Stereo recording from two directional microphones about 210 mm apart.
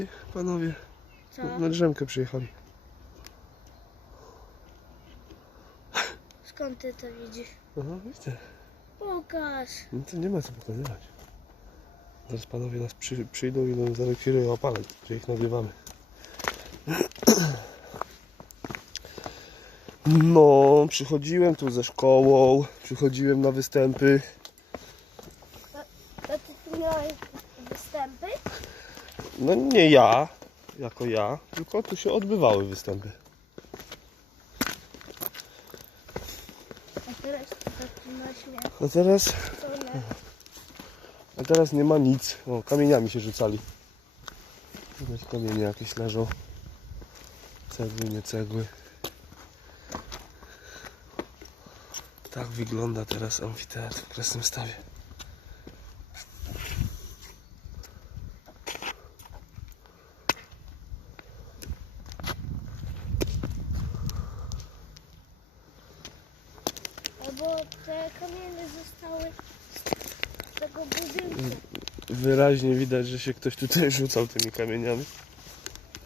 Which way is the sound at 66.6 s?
35° left (ahead or behind).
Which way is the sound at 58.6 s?
35° left (ahead or behind).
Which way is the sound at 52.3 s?
Centre (ahead or behind).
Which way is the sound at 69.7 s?
45° left (ahead or behind).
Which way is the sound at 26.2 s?
5° right (ahead or behind).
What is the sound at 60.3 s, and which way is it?
Chop, 40° left (ahead or behind).